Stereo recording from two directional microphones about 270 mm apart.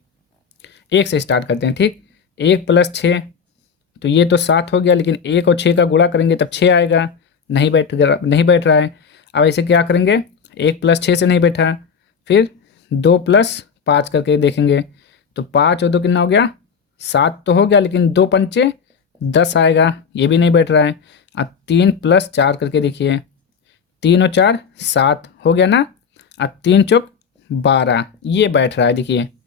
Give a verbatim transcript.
एक से स्टार्ट करते हैं, ठीक। एक प्लस छः, तो ये तो सात हो गया, लेकिन एक और छः का गुणा करेंगे तब छः आएगा, नहीं बैठ नहीं बैठ रहा है। अब ऐसे क्या करेंगे, एक प्लस छः से नहीं बैठा, फिर दो प्लस पाँच करके देखेंगे, तो पाँच और दो कितना हो गया, सात तो हो गया, लेकिन दो पंचे दस आएगा, ये भी नहीं बैठ रहा है। अब तीन प्लस चार करके देखिए, तीन और चार सात हो गया ना, अब तीन चौक बारह, ये बैठ रहा है। देखिए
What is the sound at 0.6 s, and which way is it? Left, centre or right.
Speech, left.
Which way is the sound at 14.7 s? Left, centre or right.
Left.